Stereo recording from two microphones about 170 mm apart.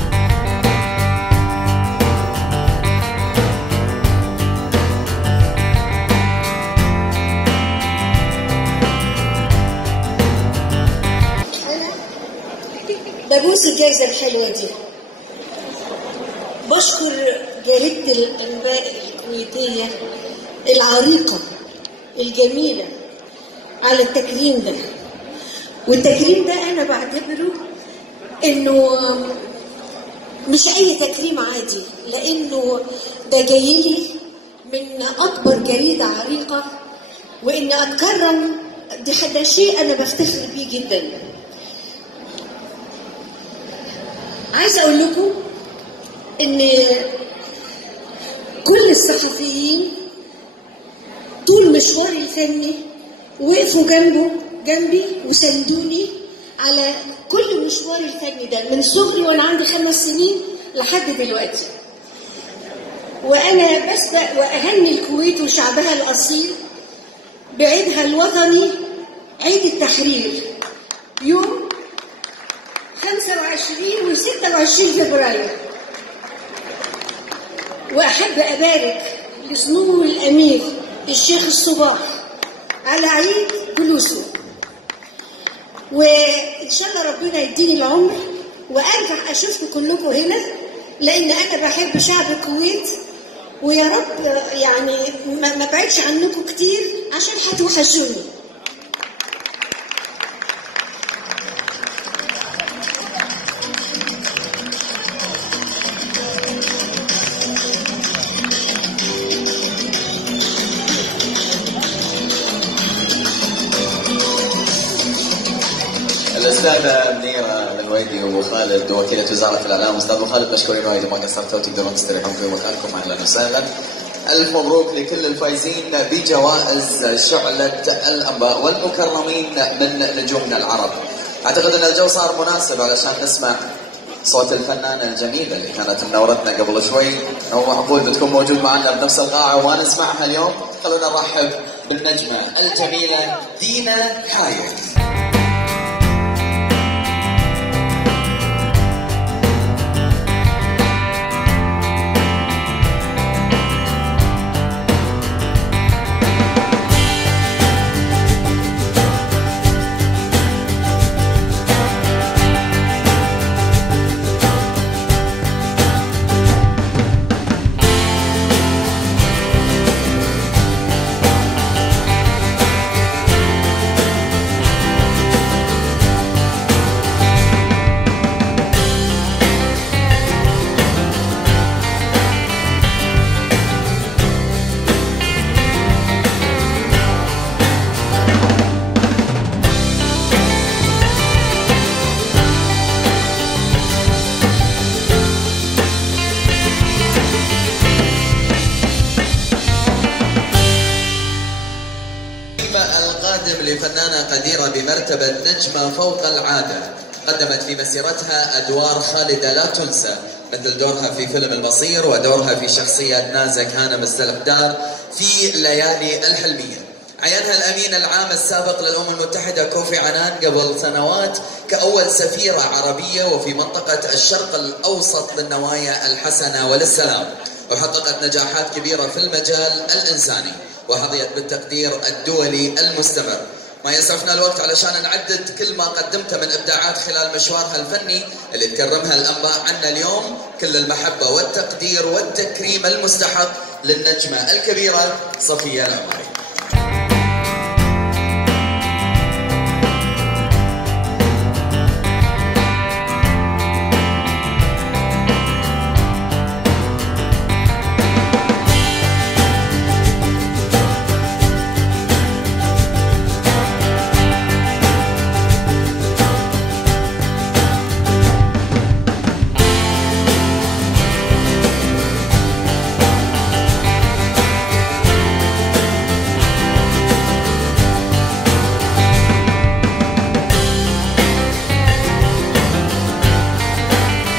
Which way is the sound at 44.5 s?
50° left (ahead or behind).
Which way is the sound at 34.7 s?
40° left (ahead or behind).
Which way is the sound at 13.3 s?
40° left (ahead or behind).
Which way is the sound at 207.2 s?
70° left (ahead or behind).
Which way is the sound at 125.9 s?
20° left (ahead or behind).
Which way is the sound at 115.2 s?
25° left (ahead or behind).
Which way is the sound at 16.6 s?
40° left (ahead or behind).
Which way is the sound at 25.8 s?
40° left (ahead or behind).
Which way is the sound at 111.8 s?
35° left (ahead or behind).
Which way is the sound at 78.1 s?
30° left (ahead or behind).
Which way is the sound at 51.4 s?
65° left (ahead or behind).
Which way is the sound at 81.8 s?
40° left (ahead or behind).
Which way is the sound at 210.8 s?
70° left (ahead or behind).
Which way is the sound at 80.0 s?
90° left.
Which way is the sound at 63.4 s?
35° left (ahead or behind).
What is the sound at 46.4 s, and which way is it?
A woman's voice, 60° left (ahead or behind).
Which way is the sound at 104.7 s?
50° left (ahead or behind).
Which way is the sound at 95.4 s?
45° left (ahead or behind).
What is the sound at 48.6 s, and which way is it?
Music, 65° left (ahead or behind).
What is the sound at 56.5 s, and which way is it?
A man's voice, 50° left (ahead or behind).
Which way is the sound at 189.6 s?
Centre (ahead or behind).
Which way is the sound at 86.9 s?
50° left (ahead or behind).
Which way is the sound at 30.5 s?
35° left (ahead or behind).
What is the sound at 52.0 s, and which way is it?
Music, 65° left (ahead or behind).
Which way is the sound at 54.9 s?
60° left (ahead or behind).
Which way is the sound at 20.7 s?
45° left (ahead or behind).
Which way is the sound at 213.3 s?
70° left (ahead or behind).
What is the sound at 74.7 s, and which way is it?
A woman's voice, 85° left.